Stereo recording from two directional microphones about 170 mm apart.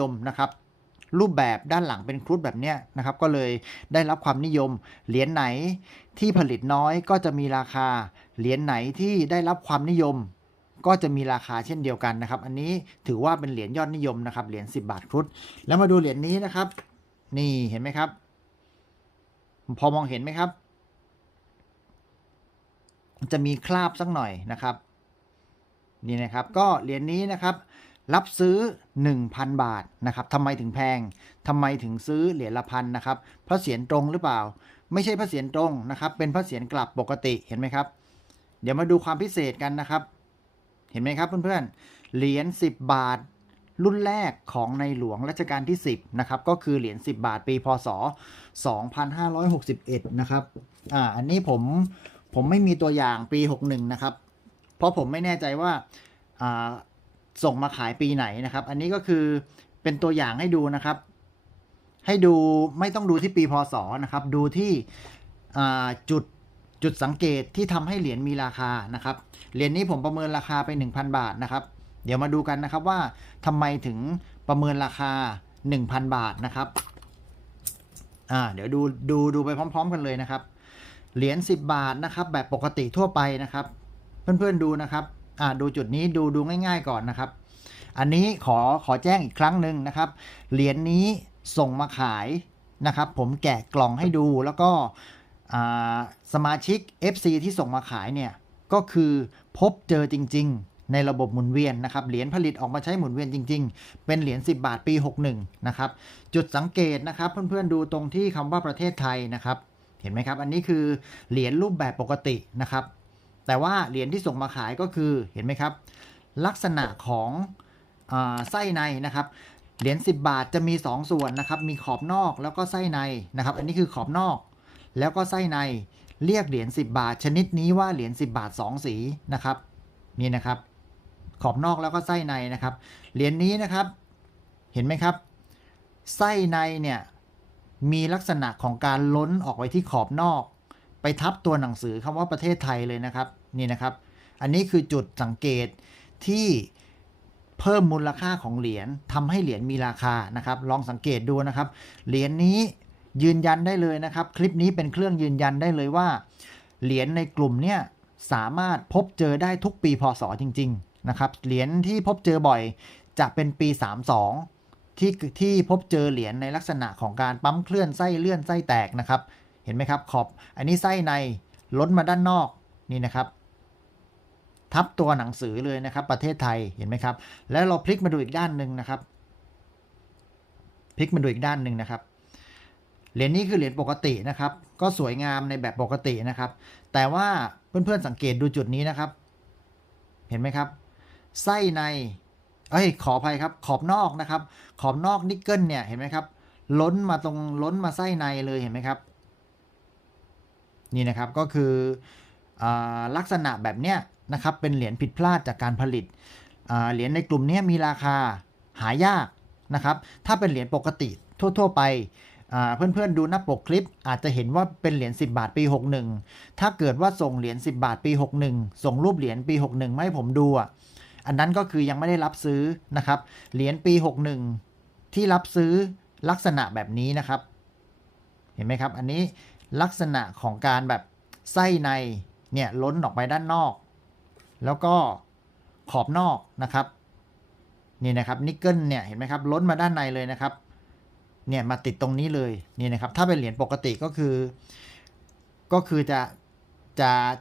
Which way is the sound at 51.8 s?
55° left (ahead or behind).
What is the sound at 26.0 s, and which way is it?
Speech, 5° left (ahead or behind).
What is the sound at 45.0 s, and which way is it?
Speech, 5° left (ahead or behind).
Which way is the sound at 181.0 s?
5° left (ahead or behind).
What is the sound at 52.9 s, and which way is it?
Speech, 10° left (ahead or behind).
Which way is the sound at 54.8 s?
Centre (ahead or behind).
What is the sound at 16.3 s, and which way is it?
Speech, 5° left (ahead or behind).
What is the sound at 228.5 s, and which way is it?
Speech, 5° left (ahead or behind).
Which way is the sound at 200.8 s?
Centre (ahead or behind).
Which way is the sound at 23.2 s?
5° left (ahead or behind).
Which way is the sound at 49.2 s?
30° left (ahead or behind).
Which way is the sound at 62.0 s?
5° left (ahead or behind).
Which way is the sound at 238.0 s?
Centre (ahead or behind).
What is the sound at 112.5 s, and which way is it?
Speech, 5° left (ahead or behind).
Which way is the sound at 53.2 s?
10° right (ahead or behind).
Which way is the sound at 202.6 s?
Centre (ahead or behind).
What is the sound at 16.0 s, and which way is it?
Speech, 20° left (ahead or behind).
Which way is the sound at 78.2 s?
5° left (ahead or behind).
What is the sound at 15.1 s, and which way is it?
Speech, 25° left (ahead or behind).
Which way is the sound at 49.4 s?
50° left (ahead or behind).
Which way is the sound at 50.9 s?
45° left (ahead or behind).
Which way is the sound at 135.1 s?
Centre (ahead or behind).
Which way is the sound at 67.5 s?
5° left (ahead or behind).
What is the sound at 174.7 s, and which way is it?
Speech, centre (ahead or behind).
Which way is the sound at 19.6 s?
5° left (ahead or behind).